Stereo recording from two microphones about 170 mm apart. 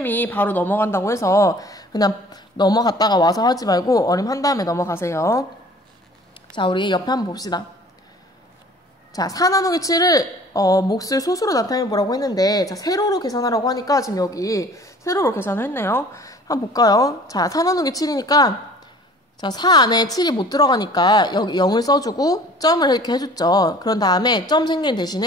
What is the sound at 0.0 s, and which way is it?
Speech, 10° left (ahead or behind).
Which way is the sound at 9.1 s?
20° left (ahead or behind).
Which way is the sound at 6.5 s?
30° left (ahead or behind).